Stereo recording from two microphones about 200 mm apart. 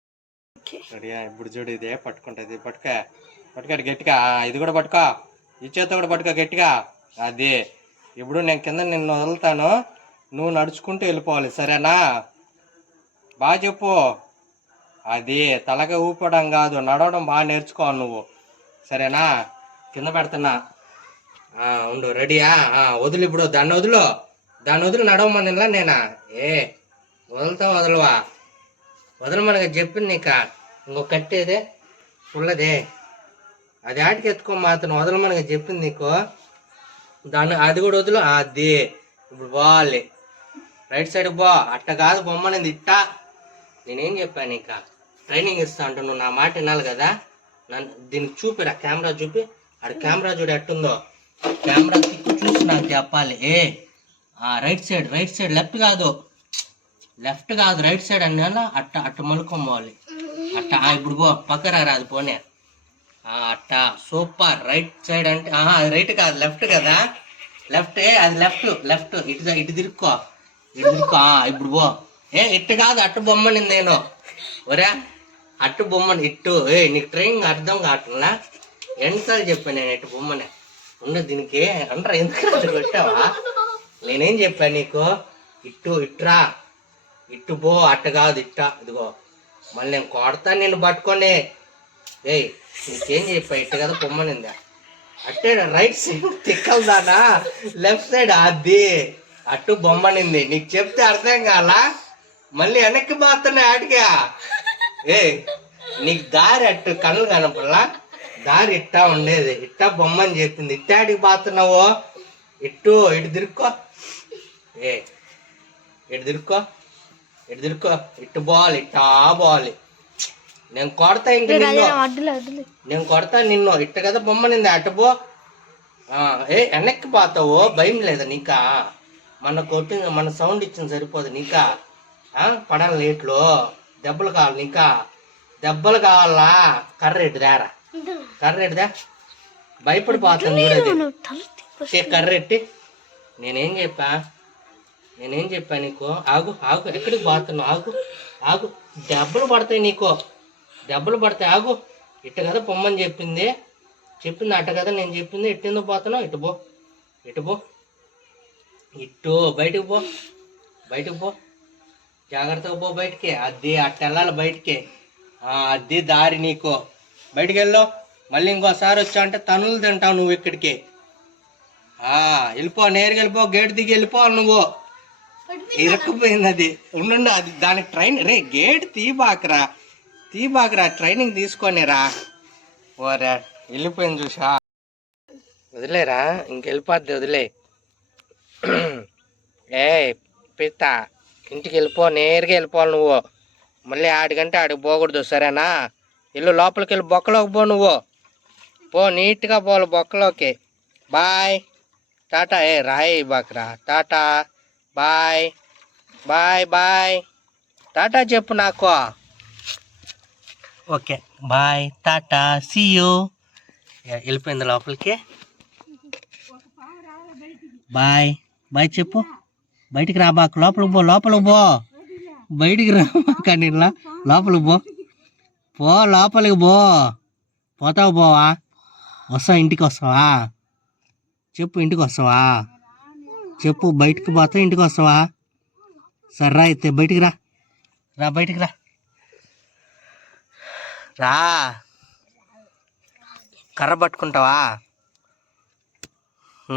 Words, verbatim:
ఇప్పుడు చూడు ఇదే పట్టుకుంటుంది. పట్టుక పట్టుకోండి గట్టిగా. ఇది కూడా పట్టుకో, ఈ చేత కూడా పట్టుకో గట్టిగా. అదే ఇప్పుడు నేను కింద నిన్ను వదులుతాను, నువ్వు నడుచుకుంటూ వెళ్ళిపోవాలి, సరేనా? బాగా చెప్పు. అది తలగా ఊపడం కాదు, నడవడం బాగా నేర్చుకోవాలి నువ్వు, సరేనా? కింద పెడుతున్నా ఉండు. రెడీయా? వదులు ఇప్పుడు, దాన్ని వదులు, దాన్ని వదులు నడవమనిలా నేనా? ఏ వదులుతా వదలవా? వదలమనిగా చెప్పింది నీక. ఇంకో కట్టేదే పుల్లదే, అది ఆటికి ఎత్తుకో మాత్రం వదలమనిగా చెప్పింది నీకు. దాన్ని అది కూడా వదులు. అది ఇప్పుడు పోవాలి, రైట్ సైడ్ పో. అట్ట కాదు బొమ్మనింది ఇట్టా. నేనేం చెప్పాను నీక? ట్రైనింగ్ ఇస్తా అంటూ నువ్వు నా మాట వినాలి కదా. నన్ను దీనికి చూపిరా, కెమెరా చూపి. అక్కడ కెమెరా చూడు ఎట్టుందో, కెమెరా తిప్పి చూసి నాకు చెప్పాలి. ఏ right side, right side, left కాదు, లెఫ్ట్ కాదు రైట్ సైడ్ అన్నీ అట్ట అట్ట మలుకోవాలి. అట్ట ఇప్పుడు పో, పక్కన రాదు పోనే. అట్ట సూపర్. రైట్ సైడ్ అంటే అది రైట్ కాదు, లెఫ్ట్ కదా. లెఫ్ట్, అది లెఫ్ట్, లెఫ్ట్. ఇటు ఇటు తిరుక్కో, ఇటు తిరుక్కో. ఇప్పుడు పో. ఏ ఇట్టు కాదు, అట్టు బొమ్మని నేను. ఒరే అట్టు బొమ్మని ఇట్టు. ఏ నీకు ట్రైనింగ్ అర్థం కావట్లా? ఎన్నిసార్లు చెప్పాను నేను ఇట్టు బొమ్మని ఉండ. దీనికి అంటారా ఎందుకు పెట్టావా? నేనేం చెప్పాను నీకు? ఇట్టు ఇట్రా, ఇట్టు పో. అట్ట కాదు ఇట్టా. ఇదిగో మళ్ళీ నేను కొడతాను నిన్ను పట్టుకొని. ఏయ్ నీకేం చెప్పా? ఇట్టు కదా బొమ్మనిందా? అట్టే రైట్ సైడ్ తిక్కలదానా, లెఫ్ట్ సైడ్. అది అట్టు బొమ్మనింది. నీకు చెప్తే అర్థం కాల, మళ్ళీ వెనక్కి పోతున్నాయి ఆటిగా. ఏ నీకు దారి అట్టు కళ్ళు కనపడలా? దారి ఇట్టా ఉండేది, ఇట్టా బొమ్మని చెప్పింది. ఇట్టాడికి పోతున్నావు, ఇట్టు ఇటు తిరుక్కో. ఏ ఇటు తిరుక్కో, ఇటు తిరుక్కో. ఇట్టు పోవాలి, ఇట్టా పోవాలి. నేను కొడతా ఇంక నిన్ను, నేను కొడతా నిన్ను. ఇట్ట కదా బొమ్మనింది, అటు పో. ఏ వెనక్కి పోతావు, భయం లేదా నీకా? మన కొట్టింది, మన సౌండ్ ఇచ్చింది సరిపోదు నీకా? పడాలి లేట్లో దెబ్బలు కావాలి నీకా? దెబ్బలు కావాలా? కర్ర ఎటు దారా, కర్ర ఎటుదా? భయపడిపోతాను చూడది. కర్ర ఎట్టి. నేనేం చెప్పా? నేనేం చెప్పా నీకు? ఆగు ఆగు, ఎక్కడికి పోతున్నావు? ఆగు ఆగు, దెబ్బలు పడతాయి నీకు, దెబ్బలు పడతాయి. ఆగు. ఇట్ట కదా పొమ్మని చెప్పింది, చెప్పింది అట్ట కదా నేను చెప్పింది. ఇటు ఎందుకు పోతున్నావు? ఇటు పో, ఇటు పో, ఇటు బయటకు పో, బయటకు పో, జాగ్రత్తగా పో బయటికి. అది అట్ట వెళ్ళాలి బయటికి. అది దారి నీకు. బయటికి వెళ్ళు. మళ్ళీ ఇంకోసారి వచ్చా అంటే తనులు తింటావు నువ్వు ఇక్కడికి. వెళ్ళిపో, నేరుగా వెళ్ళిపో, గేట్ దిగి వెళ్ళిపో. నువ్వు ఇరక్కుపోయింది అది. ఉండు, అది దానికి ట్రైన్. రే గేట్ తీబాకరా, తీబాకరా, ట్రైనింగ్ తీసుకొనిరా. ఓరా వెళ్ళిపోయింది చూసా. వదిలేరా, ఇంకెళ్ళిపోద్ది, వదిలే. ఏ పిత్త, ఇంటికి వెళ్ళిపో, నేరుగా వెళ్ళిపోవాలి నువ్వు. మళ్ళీ ఆడికంటే ఆడికి పోకూడదు, సరేనా? ఇల్లు లోపలికి వెళ్ళి బొక్కలోకి పో. నువ్వు పో, నీట్గా పోవాలి బొక్కలోకి. బాయ్ టాటా. ఏ రాయి Bhakra, Tata bye bye bye. Tata చెప్పు నాకు. Okay bye tata see you. వెళ్ళిపోయింది లోపలికి. బాయ్ బాయ్ చెప్పు. బయటికి రా బాకు, లోపలికి పో, లోపలికి పో. బయటికి రా కానీ లోపలికి పో, పో లోపలికి పో. పోతావు పోవా? వస్తావా? ఇంటికి వస్తావా? చెప్పు, ఇంటికి వస్తావా? చెప్పు. బయటికి పోతావు, ఇంటికి వస్తావా? సర్రా అయితే బయటికి రా, రా బయటికి రా, రా. కర్ర పట్టుకుంటావా?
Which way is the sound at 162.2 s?
50° right (ahead or behind).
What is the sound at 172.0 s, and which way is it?
A man's voice, 50° right (ahead or behind).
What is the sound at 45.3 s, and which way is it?
Speech, 50° right (ahead or behind).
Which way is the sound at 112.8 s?
45° right (ahead or behind).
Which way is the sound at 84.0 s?
60° right (ahead or behind).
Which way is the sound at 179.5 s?
30° right (ahead or behind).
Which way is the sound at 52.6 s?
45° right (ahead or behind).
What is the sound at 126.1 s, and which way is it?
Speech, 55° right (ahead or behind).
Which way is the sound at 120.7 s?
55° right (ahead or behind).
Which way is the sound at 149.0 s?
40° right (ahead or behind).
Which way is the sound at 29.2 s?
55° right (ahead or behind).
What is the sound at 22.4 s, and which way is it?
A man's voice, 45° right (ahead or behind).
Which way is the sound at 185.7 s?
Centre (ahead or behind).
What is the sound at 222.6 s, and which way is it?
Speech, 50° left (ahead or behind).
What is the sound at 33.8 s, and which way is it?
Speech, 55° right (ahead or behind).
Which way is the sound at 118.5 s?
50° right (ahead or behind).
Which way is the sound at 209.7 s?
55° right (ahead or behind).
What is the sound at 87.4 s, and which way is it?
Speech, 55° right (ahead or behind).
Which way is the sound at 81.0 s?
65° right (ahead or behind).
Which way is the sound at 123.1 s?
55° right (ahead or behind).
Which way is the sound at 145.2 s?
55° right (ahead or behind).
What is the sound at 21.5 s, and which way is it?
Speech, 45° right (ahead or behind).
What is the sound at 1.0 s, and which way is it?
A man's voice, 35° right (ahead or behind).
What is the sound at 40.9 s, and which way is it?
A man's voice, 60° right (ahead or behind).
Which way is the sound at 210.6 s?
5° right (ahead or behind).